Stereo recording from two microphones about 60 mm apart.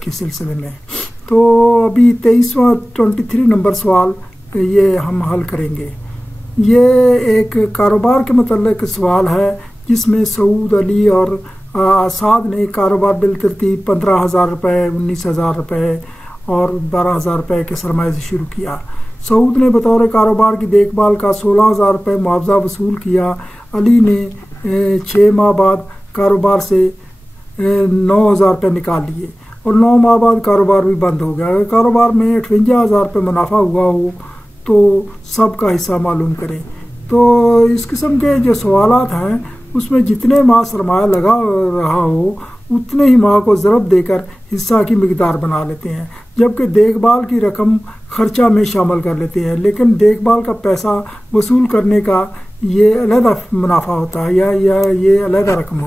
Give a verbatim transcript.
के सिलसिले में। तो अभी तेईसवां ट्वेंटी थ्री नंबर सवाल ये हम हल करेंगे। ये एक कारोबार के मतलब सवाल है जिसमें सऊद अली और आसाद ने कारोबार बिल तरतीब पंद्रह हज़ार रुपये, उन्नीस हज़ार रुपये और बारह हज़ार रुपये के सरमाए से शुरू किया। सऊद ने बतौर कारोबार की देखभाल का सोलह हज़ार रुपये मुआवजा वसूल किया। अली ने छः माह बाद कारोबार से नौ हज़ार रुपये निकाल लिए और नौ माह बाद कारोबार भी बंद हो गया। अगर कारोबार में अठवंजा हज़ार रुपये मुनाफा हुआ हो तो सबका हिस्सा मालूम करें। तो इस किस्म के जो सवालात हैं उसमें जितने माह सरमाया लगा रहा हो उतने ही माह को ज़रब देकर हिस्सा की मिकदार बना लेते हैं, जबकि देखभाल की रकम खर्चा में शामिल कर लेते हैं। लेकिन देखभाल का पैसा वसूल करने का ये अलग मुनाफा होता है या, या ये अलग रकम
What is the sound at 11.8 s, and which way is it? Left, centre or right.
Speech, centre.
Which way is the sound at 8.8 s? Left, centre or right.
Centre.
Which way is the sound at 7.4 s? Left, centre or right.
Centre.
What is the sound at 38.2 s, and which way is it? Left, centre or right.
Speech, centre.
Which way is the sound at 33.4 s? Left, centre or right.
Centre.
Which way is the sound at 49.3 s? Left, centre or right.
Centre.